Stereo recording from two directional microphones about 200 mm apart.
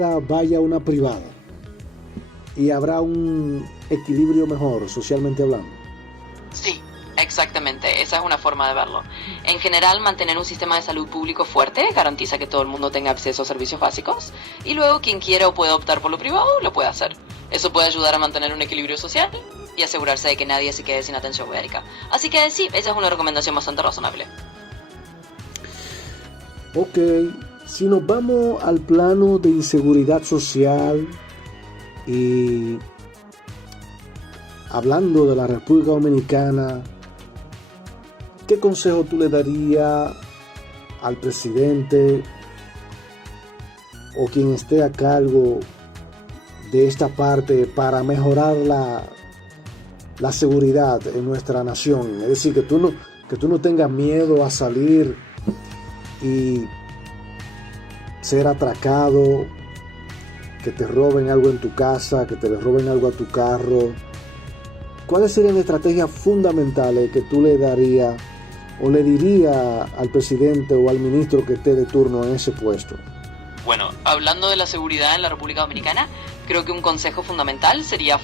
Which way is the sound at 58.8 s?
20° left (ahead or behind).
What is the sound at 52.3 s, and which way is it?
Speech, 30° left (ahead or behind).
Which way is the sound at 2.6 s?
25° left (ahead or behind).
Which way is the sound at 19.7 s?
20° left (ahead or behind).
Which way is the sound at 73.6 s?
25° left (ahead or behind).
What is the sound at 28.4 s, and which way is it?
Speech, centre (ahead or behind).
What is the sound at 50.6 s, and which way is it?
Speech, 20° left (ahead or behind).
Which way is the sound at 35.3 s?
20° left (ahead or behind).